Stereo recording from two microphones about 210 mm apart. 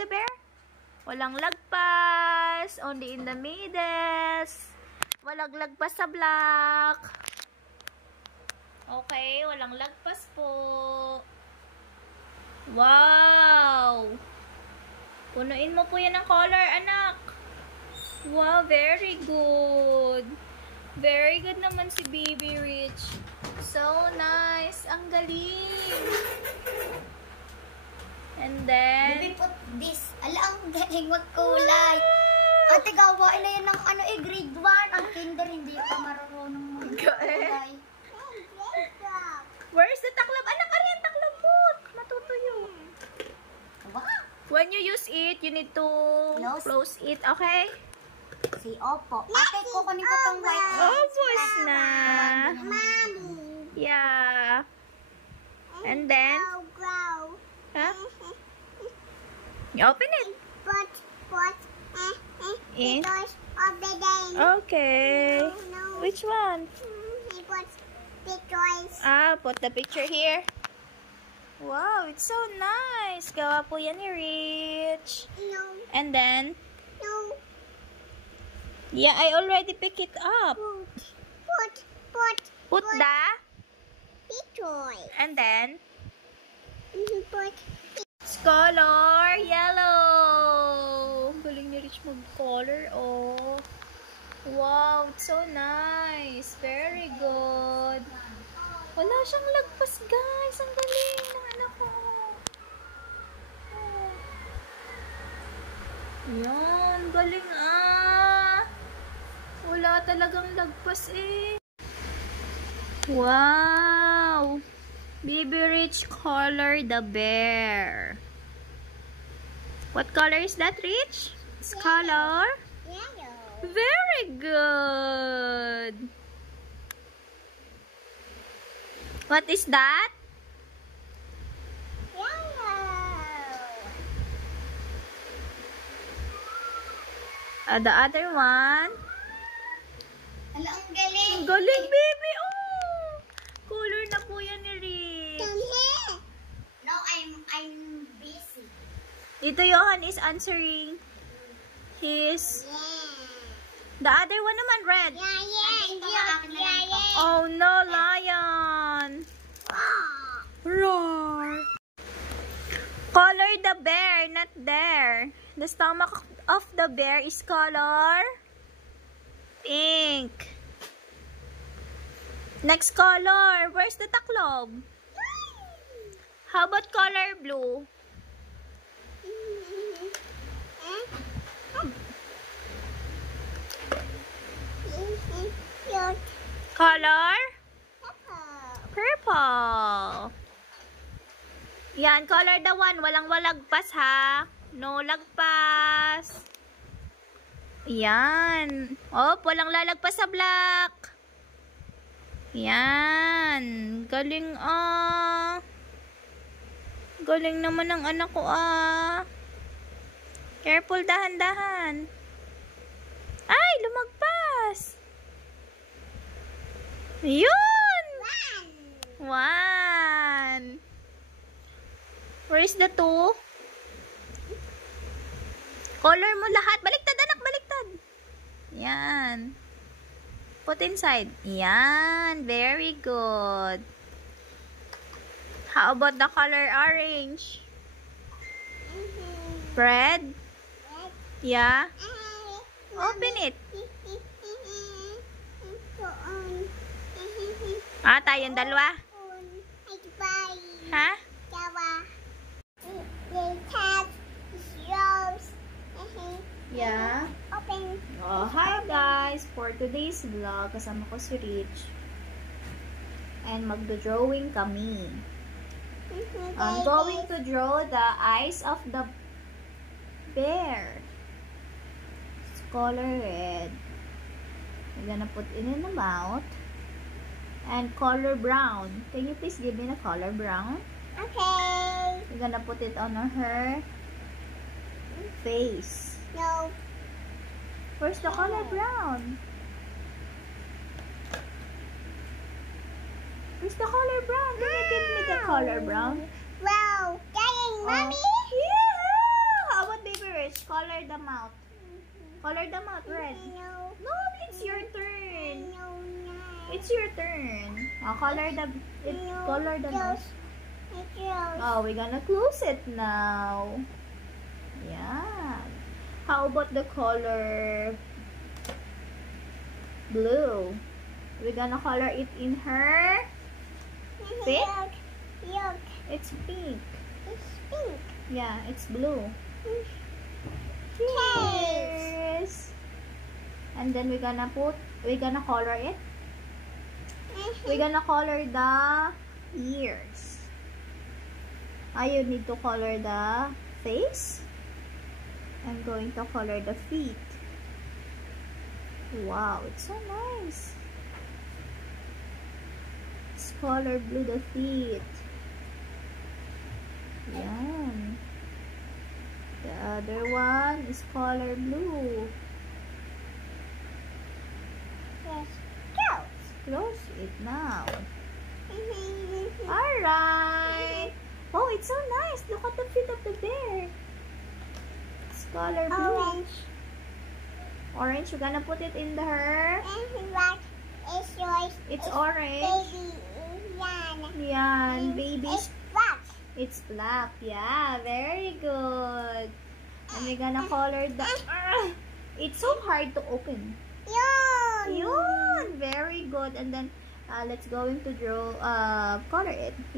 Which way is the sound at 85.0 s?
45° right (ahead or behind).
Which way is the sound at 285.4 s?
10° right (ahead or behind).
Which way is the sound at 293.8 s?
15° right (ahead or behind).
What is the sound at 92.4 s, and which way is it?
Speech, 40° right (ahead or behind).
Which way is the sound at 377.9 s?
15° right (ahead or behind).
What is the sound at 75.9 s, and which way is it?
A woman's voice, 15° right (ahead or behind).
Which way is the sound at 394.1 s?
5° left (ahead or behind).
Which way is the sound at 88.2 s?
35° right (ahead or behind).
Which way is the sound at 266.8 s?
15° right (ahead or behind).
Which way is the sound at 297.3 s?
Centre (ahead or behind).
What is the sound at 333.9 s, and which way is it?
Speech, 10° right (ahead or behind).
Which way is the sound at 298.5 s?
15° right (ahead or behind).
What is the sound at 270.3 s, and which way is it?
A woman's voice, 10° right (ahead or behind).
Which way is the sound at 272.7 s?
15° right (ahead or behind).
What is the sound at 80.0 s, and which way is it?
A woman's voice, 25° right (ahead or behind).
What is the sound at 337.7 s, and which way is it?
Speech, 10° right (ahead or behind).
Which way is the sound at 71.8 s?
15° left (ahead or behind).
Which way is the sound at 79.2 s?
5° right (ahead or behind).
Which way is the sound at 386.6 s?
15° right (ahead or behind).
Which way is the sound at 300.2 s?
10° right (ahead or behind).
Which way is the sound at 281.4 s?
5° left (ahead or behind).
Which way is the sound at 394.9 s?
10° right (ahead or behind).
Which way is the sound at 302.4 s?
15° right (ahead or behind).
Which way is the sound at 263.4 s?
15° right (ahead or behind).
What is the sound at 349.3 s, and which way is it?
Speech, 15° right (ahead or behind).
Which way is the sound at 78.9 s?
20° right (ahead or behind).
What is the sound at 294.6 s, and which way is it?
Speech, centre (ahead or behind).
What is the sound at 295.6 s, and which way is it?
Speech, 15° right (ahead or behind).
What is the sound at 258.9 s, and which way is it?
A woman's voice, 10° right (ahead or behind).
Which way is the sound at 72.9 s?
Centre (ahead or behind).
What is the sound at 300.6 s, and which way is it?
Speech, 10° right (ahead or behind).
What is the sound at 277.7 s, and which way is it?
A woman's voice, 15° right (ahead or behind).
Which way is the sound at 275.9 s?
15° right (ahead or behind).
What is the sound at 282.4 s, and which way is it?
Speech, 15° right (ahead or behind).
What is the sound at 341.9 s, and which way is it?
Speech, 15° right (ahead or behind).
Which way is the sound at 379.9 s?
5° left (ahead or behind).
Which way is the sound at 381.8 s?
15° right (ahead or behind).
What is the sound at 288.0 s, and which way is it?
Speech, 15° right (ahead or behind).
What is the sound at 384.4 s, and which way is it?
Speech, 15° right (ahead or behind).